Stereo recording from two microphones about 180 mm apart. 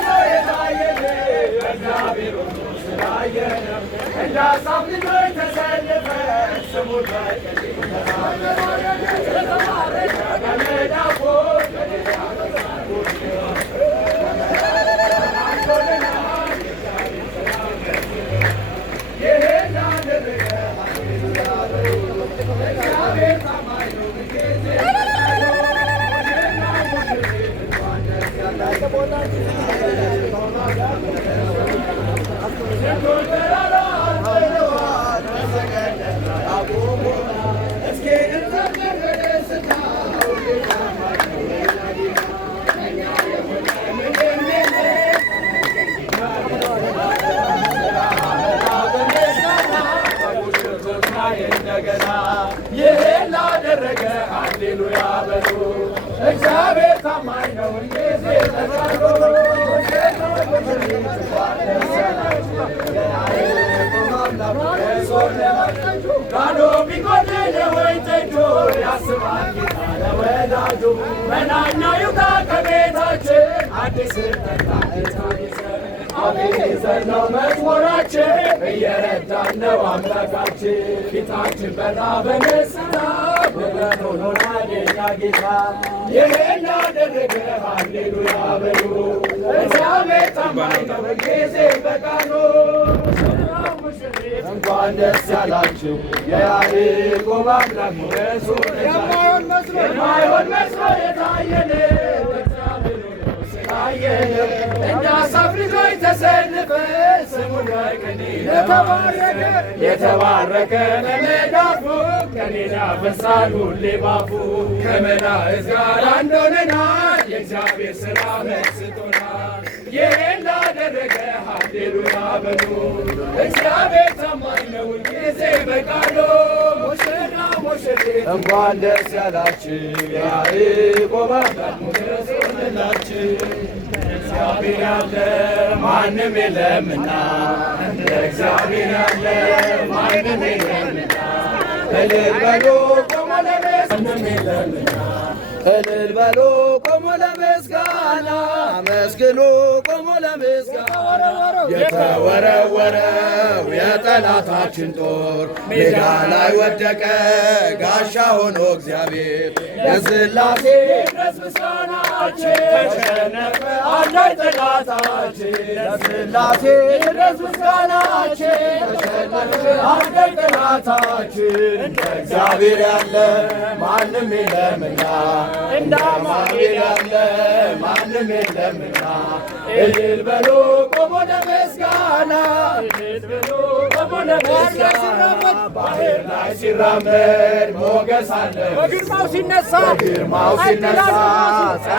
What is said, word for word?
የተባረከ ነመዳፉ ከኔዳ ፈሳሉ ሌባፉ ከመላእክት ጋር አንድ ሆነናል። የእግዚአብሔር ሥራ መስጦናል። ይህን ላደረገ ሃሌሉያ በሉ። እግዚአብሔር ታማኝ ነው ጊዜ በቃሉ። ሙሽራ ሙሽሪት እንኳን ደስ ያላችሁ ያዕቆብ አምላክ ሞገስ ሆነላችሁ። እግዚአብሔር ያለ ማንም የለምና እንደ እግዚአብሔር ያለ ማንም የለምና እልል በሉ ቆሞ ለማንም የለምና እልል በሉ ቆሞ ለምስጋና አመስግኑ ቆሞ ለምስጋና የተወረወረው የጠላታችን ጦር ሜዳ ላይ ወደቀ ጋሻ ሆኖ እግዚአብሔር የሥላሴ ድረስ ምስጋናችን ተሸነፈ አንዳይ ጠላታችን ለሥላሴ ድረስ ምስጋናችን ተሸነፈ አንዳይ ጠላታችን እንደ እግዚአብሔር ያለ ማንም የለምና እንደ እግዚአብሔር ያለ ማንም የለምና እልል በሉ ቆሞ ለምስጋና እልል በሉ ቆሞ ለምስጋና ባህር ላይ ሲራመድ ሞገስ አለ በግርማው ሲነሳ በግርማው ሲነሳ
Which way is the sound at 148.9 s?
60° right (ahead or behind).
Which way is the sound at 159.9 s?
65° right (ahead or behind).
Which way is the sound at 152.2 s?
65° right (ahead or behind).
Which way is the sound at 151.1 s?
40° left (ahead or behind).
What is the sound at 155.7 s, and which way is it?
Chant, 60° right (ahead or behind).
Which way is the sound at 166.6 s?
5° right (ahead or behind).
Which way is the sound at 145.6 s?
55° right (ahead or behind).